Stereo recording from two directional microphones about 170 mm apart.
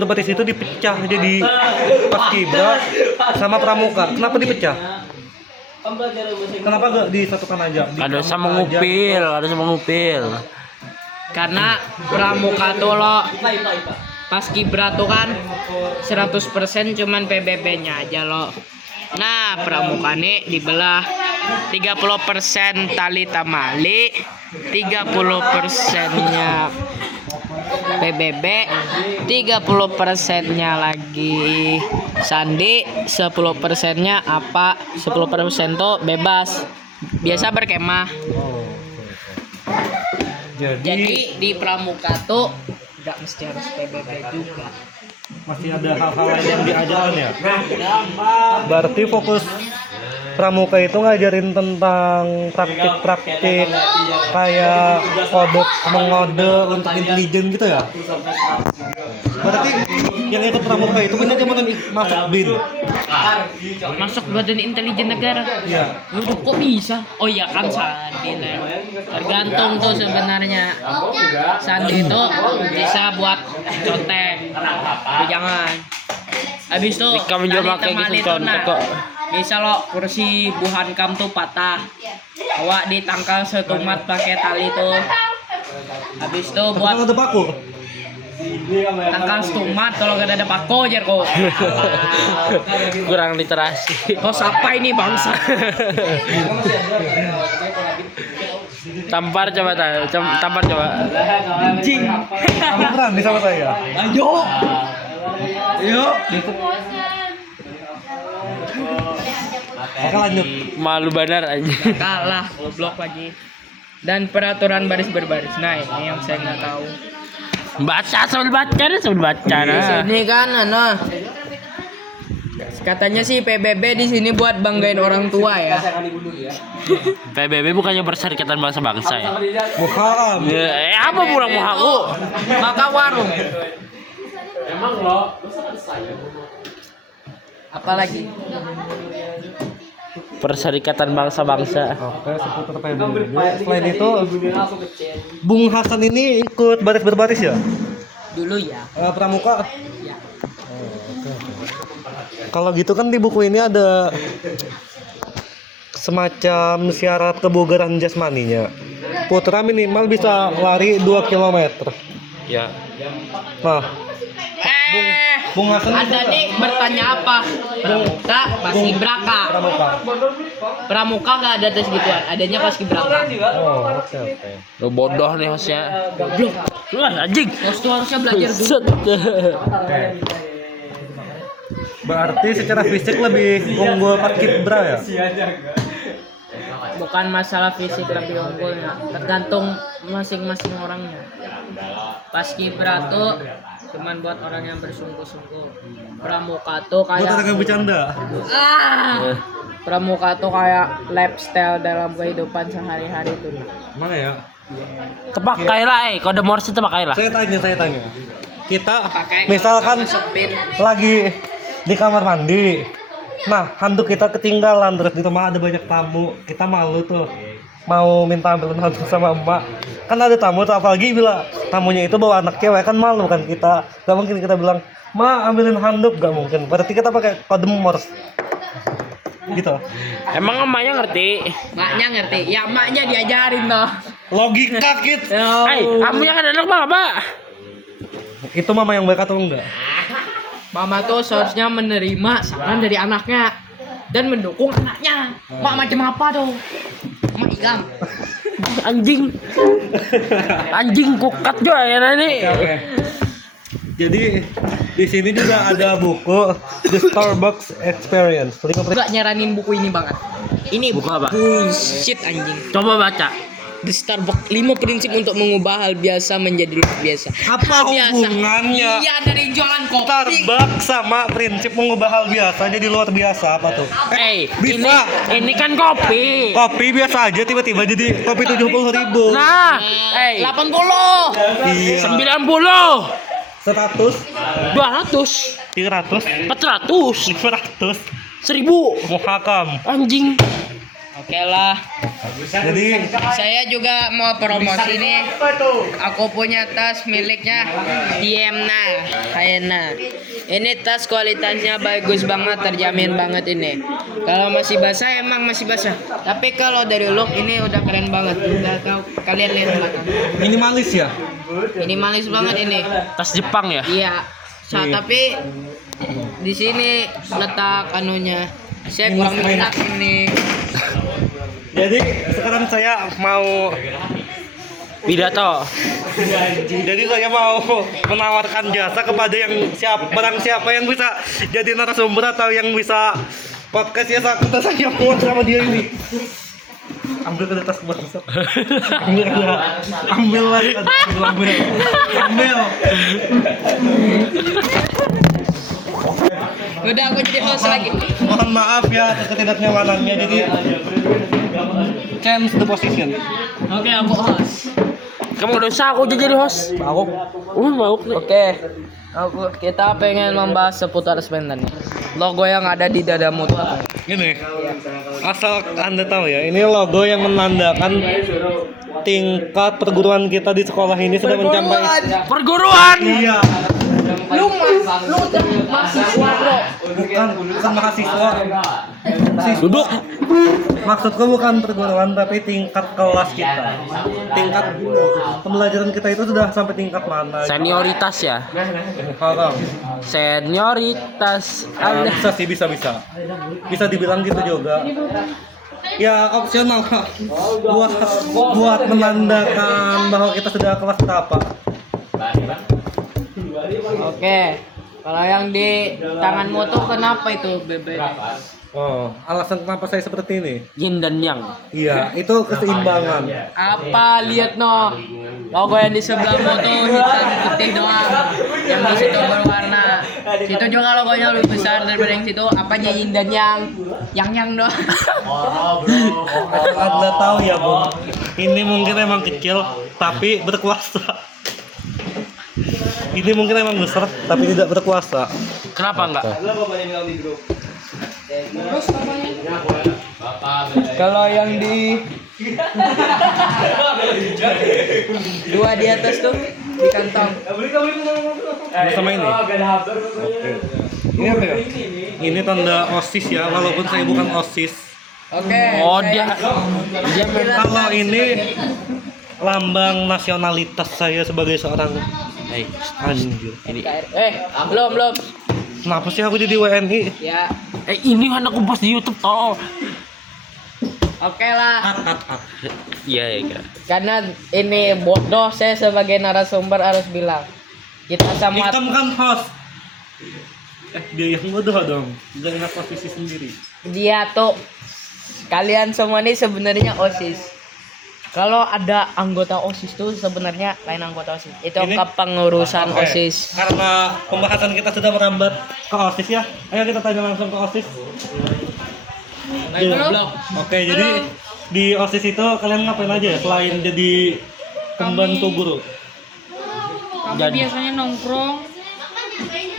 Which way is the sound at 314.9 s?
50° right (ahead or behind).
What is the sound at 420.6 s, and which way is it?
Speech, 90° left.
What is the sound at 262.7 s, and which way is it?
A man's voice, 5° right (ahead or behind).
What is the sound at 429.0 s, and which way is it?
A man's voice, centre (ahead or behind).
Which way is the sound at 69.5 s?
40° right (ahead or behind).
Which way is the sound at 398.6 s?
25° right (ahead or behind).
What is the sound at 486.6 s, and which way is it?
Speech, 25° right (ahead or behind).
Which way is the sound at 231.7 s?
85° right.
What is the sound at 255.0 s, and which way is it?
Speech, 90° left.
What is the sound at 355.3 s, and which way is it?
Speech, 15° left (ahead or behind).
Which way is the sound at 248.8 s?
10° left (ahead or behind).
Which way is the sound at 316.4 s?
15° right (ahead or behind).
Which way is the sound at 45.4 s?
50° left (ahead or behind).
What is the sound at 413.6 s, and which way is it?
Speech, 90° left.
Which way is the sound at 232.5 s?
90° right.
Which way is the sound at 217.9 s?
20° right (ahead or behind).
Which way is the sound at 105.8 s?
20° right (ahead or behind).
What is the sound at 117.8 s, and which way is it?
Speech, centre (ahead or behind).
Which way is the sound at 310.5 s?
75° left (ahead or behind).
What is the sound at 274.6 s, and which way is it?
A man's voice, 30° left (ahead or behind).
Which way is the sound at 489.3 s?
25° right (ahead or behind).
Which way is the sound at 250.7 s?
20° left (ahead or behind).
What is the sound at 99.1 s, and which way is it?
A man's voice, 5° left (ahead or behind).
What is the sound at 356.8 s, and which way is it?
A man's voice, 15° left (ahead or behind).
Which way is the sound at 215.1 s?
40° left (ahead or behind).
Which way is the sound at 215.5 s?
60° left (ahead or behind).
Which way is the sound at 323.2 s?
25° right (ahead or behind).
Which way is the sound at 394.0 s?
10° right (ahead or behind).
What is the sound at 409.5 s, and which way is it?
A man's voice, 10° right (ahead or behind).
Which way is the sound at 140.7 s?
25° left (ahead or behind).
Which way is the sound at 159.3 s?
30° left (ahead or behind).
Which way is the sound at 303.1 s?
60° right (ahead or behind).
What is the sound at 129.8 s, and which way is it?
Speech, 35° left (ahead or behind).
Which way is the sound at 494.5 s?
80° right.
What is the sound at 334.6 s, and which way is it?
A man's voice, 35° right (ahead or behind).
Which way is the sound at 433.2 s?
Centre (ahead or behind).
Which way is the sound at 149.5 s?
35° left (ahead or behind).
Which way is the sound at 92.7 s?
10° left (ahead or behind).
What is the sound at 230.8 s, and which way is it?
Speech, 20° left (ahead or behind).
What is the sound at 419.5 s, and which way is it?
Music, 85° left.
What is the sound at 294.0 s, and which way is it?
A man's voice, 25° right (ahead or behind).